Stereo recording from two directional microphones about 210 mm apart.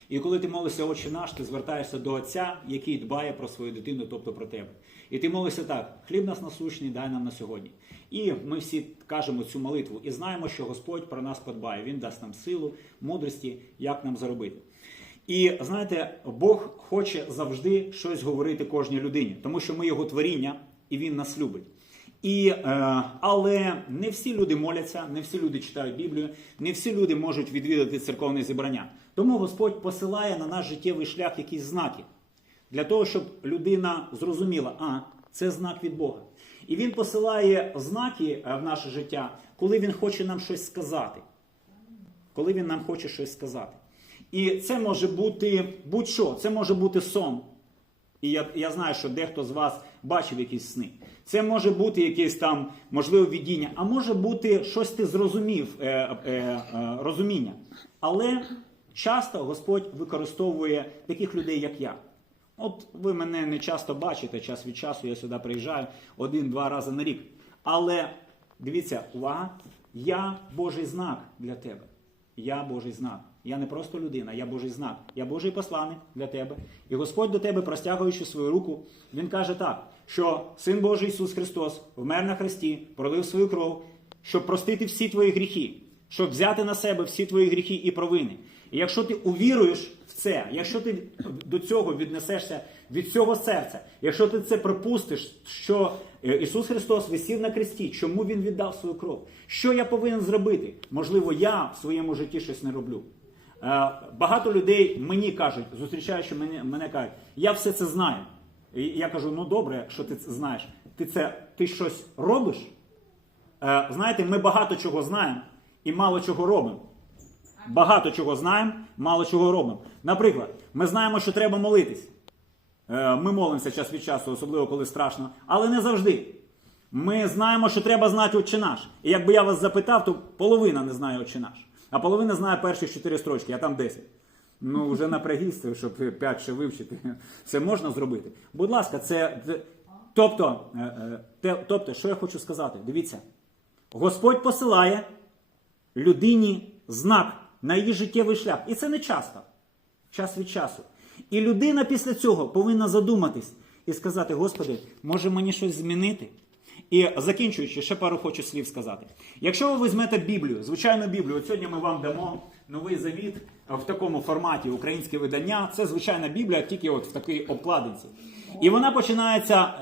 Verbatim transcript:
І коли ти молишся «Отче наш», ти звертаєшся до Отця, який дбає про свою дитину, тобто про тебе. І ти молишся так: «Хліб нас насущний, дай нам на сьогодні». І ми всі кажемо цю молитву і знаємо, що Господь про нас подбає. Він дасть нам силу, мудрості, як нам заробити. І, знаєте, Бог хоче завжди щось говорити кожній людині, тому що ми Його творіння, і Він нас любить. І, е, але не всі люди моляться, не всі люди читають Біблію, не всі люди можуть відвідати церковне зібрання. Тому Господь посилає на наш життєвий шлях якісь знаки, для того, щоб людина зрозуміла, а, це знак від Бога. І Він посилає знаки в наше життя, коли Він хоче нам щось сказати. Коли Він нам хоче щось сказати. І це може бути будь-що, це може бути сон. І я, я знаю, що дехто з вас бачив якісь сни. Це може бути якесь там, можливо, видіння, а може бути щось ти зрозумів, е, е, е, розуміння. Але часто Господь використовує таких людей, як я. От ви мене не часто бачите, час від часу я сюди приїжджаю один-два рази на рік. Але, дивіться, увага, я Божий знак для тебе. Я Божий знак. Я не просто людина, я Божий знак. Я Божий посланник для тебе. І Господь до тебе, простягуючи свою руку, Він каже так, що Син Божий Ісус Христос вмер на хресті, пролив свою кров, щоб простити всі твої гріхи, щоб взяти на себе всі твої гріхи і провини. І якщо ти увіруєш в це, якщо ти до цього віднесешся від цього серця, якщо ти це припустиш, що Ісус Христос висів на хресті, чому Він віддав свою кров? Що я повинен зробити? Можливо, я в своєму житті щось не роблю. Багато людей мені кажуть, зустрічаючи мене, мене кажуть, я все це знаю. І я кажу, ну добре, якщо ти це знаєш, ти, це, ти щось робиш? Знаєте, ми багато чого знаємо і мало чого робимо. Багато чого знаємо, мало чого робимо. Наприклад, ми знаємо, що треба молитись. Ми молимося час від часу, особливо коли страшно, але не завжди. Ми знаємо, що треба знати «Отче наш». І якби я вас запитав, то половина не знає «Отче наш». А половина знає перші чотири строчки, а там десять. Ну, вже напрягіться, щоб п'ять ще вивчити. Це можна зробити. Будь ласка, це... Тобто, тобто, що я хочу сказати? Дивіться. Господь посилає людині знак на її життєвий шлях. І це не часто. Час від часу. І людина після цього повинна задуматись і сказати, Господи, може мені щось змінити? І закінчуючи, ще пару хочу слів сказати. Якщо ви візьмете Біблію, звичайну Біблію, от сьогодні ми вам дамо Новий Завіт в такому форматі, українське видання, це звичайна Біблія, тільки от в такій обкладинці. І вона починається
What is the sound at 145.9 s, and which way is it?
A man's voice, 15° left (ahead or behind).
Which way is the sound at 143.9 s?
15° left (ahead or behind).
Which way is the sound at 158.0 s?
50° left (ahead or behind).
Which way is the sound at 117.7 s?
25° left (ahead or behind).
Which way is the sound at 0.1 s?
10° left (ahead or behind).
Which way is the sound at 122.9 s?
20° left (ahead or behind).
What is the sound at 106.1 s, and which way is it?
A man's voice, 20° left (ahead or behind).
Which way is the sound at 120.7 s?
25° left (ahead or behind).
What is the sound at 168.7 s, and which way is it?
A man's voice, 25° left (ahead or behind).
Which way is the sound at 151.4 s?
20° left (ahead or behind).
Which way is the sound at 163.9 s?
10° left (ahead or behind).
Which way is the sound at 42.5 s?
15° left (ahead or behind).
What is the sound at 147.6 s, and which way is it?
Speech, 15° left (ahead or behind).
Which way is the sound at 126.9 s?
20° left (ahead or behind).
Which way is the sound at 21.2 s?
15° left (ahead or behind).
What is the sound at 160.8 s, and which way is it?
A man's voice, 20° left (ahead or behind).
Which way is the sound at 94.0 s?
20° left (ahead or behind).